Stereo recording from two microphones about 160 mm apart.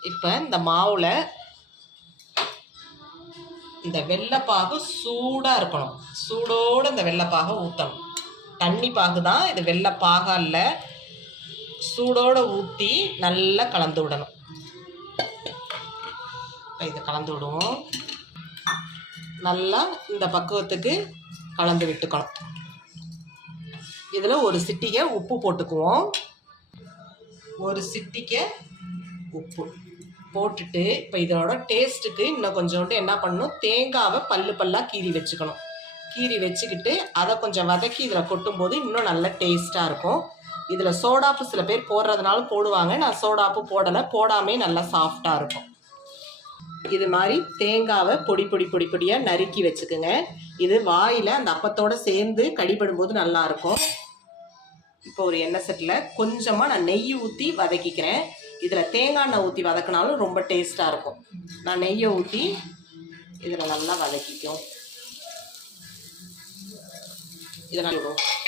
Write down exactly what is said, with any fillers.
இப்போ இந்த மாவில் இந்த வெள்ளைப்பாகு சூடாக இருக்கணும். சூடோடு இந்த வெள்ளைப்பாகை ஊற்றணும். தண்ணி பாகு தான் இது, வெள்ளைப்பாகா இல்லை. சூடோடு ஊற்றி நல்லா கலந்து விடணும். இப்போ இதை கலந்து விடுவோம். நல்லா இந்த பக்குவத்துக்கு கலந்து விட்டுக்கணும். இதில் ஒரு சிட்டிகை உப்பு போட்டுக்குவோம். ஒரு சிட்டிகை உப்பு போட்டுட்டு இப்போ இதோட டேஸ்ட்டுக்கு இன்னும் கொஞ்சோண்டு என்ன பண்ணணும், தேங்காவை பல்லு பல்லாக கீறி வச்சுக்கணும். கீறி வச்சுக்கிட்டு அதை கொஞ்சம் வதக்கி இதில் கொட்டும்போது இன்னும் நல்ல டேஸ்ட்டாக இருக்கும். இதில் சோடாப்பு சில பேர் போடுறதுனால போடுவாங்க. நான் சோடாப்பு போடலை, போடாமே நல்லா சாஃப்டாக இருக்கும். இது மாதிரி தேங்காவை பொடி பொடி பொடி பொடியாக நறுக்கி வச்சுக்கோங்க. இது வாயில் அந்த அப்பத்தோடு சேர்ந்து கடிபடும்போது நல்லாயிருக்கும். இப்போ ஒரு எண்ணெய் செட்டில் கொஞ்சமாக நான் நெய் ஊற்றி வதக்கிக்கிறேன். இதில் தேங்காய் எண்ணெய் ஊற்றி வதக்கினாலும் ரொம்ப டேஸ்ட்டாக இருக்கும். நான் நெய்யை ஊற்றி இதில் நல்லா வதக்கிக்கும். இதெல்லாம்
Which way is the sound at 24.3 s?
40° right (ahead or behind).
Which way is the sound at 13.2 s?
50° right (ahead or behind).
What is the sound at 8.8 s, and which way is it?
Speech, 50° right (ahead or behind).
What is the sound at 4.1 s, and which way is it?
Speech, 50° right (ahead or behind).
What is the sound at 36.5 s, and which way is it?
A woman's voice, 50° right (ahead or behind).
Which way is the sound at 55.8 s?
35° left (ahead or behind).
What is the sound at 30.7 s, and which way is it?
A woman's voice, 60° right (ahead or behind).